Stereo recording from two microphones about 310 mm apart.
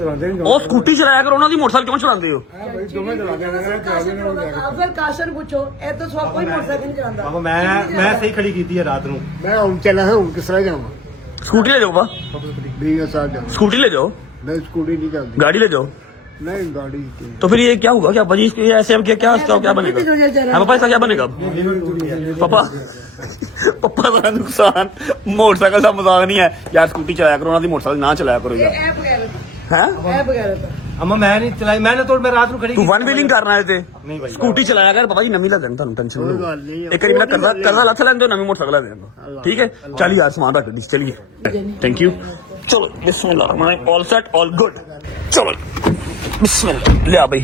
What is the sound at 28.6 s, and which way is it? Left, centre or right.
Speech, left.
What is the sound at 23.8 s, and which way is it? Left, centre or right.
A man's voice, centre.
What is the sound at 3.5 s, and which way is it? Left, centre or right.
A man's voice, right.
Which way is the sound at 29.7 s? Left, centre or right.
Centre.